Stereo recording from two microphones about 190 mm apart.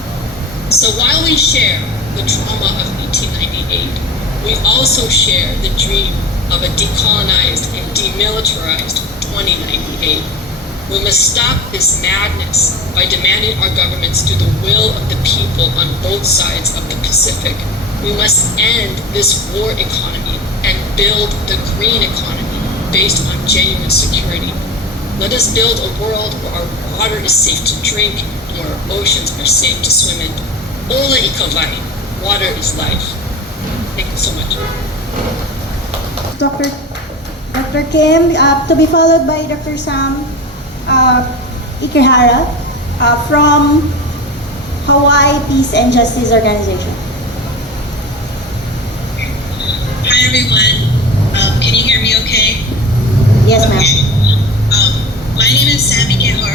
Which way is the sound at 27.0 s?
60° left (ahead or behind).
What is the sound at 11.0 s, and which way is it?
Speech, 55° left (ahead or behind).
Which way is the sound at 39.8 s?
65° left (ahead or behind).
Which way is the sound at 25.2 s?
60° left (ahead or behind).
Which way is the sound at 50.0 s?
65° left (ahead or behind).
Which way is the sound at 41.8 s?
65° left (ahead or behind).